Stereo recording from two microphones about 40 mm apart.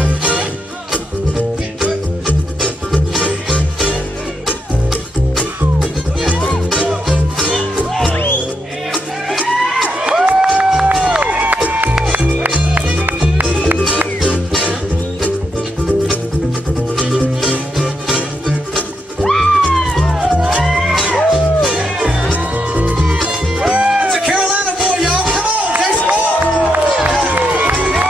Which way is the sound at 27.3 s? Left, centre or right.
Right.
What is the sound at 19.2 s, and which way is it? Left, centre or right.
Music, centre.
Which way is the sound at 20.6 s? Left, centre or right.
Centre.